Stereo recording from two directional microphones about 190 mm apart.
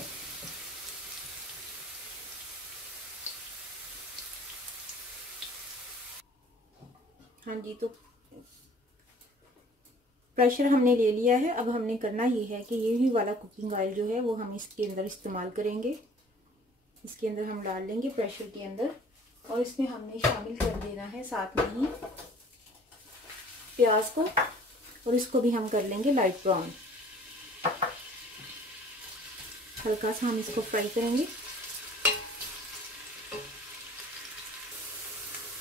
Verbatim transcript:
हाँ जी, तो प्रेशर हमने ले लिया है। अब हमने करना ये है कि यही वाला कुकिंग ऑयल जो है वो हम इसके अंदर इस्तेमाल करेंगे। इसके अंदर हम डाल लेंगे प्रेशर के अंदर, और इसमें हमने शामिल कर देना है साथ में ही प्याज को, और इसको भी हम कर लेंगे लाइट ब्राउन। हल्का सा हम इसको फ्राई करेंगे।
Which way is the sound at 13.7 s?
45° right (ahead or behind).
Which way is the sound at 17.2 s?
45° right (ahead or behind).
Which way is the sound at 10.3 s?
45° right (ahead or behind).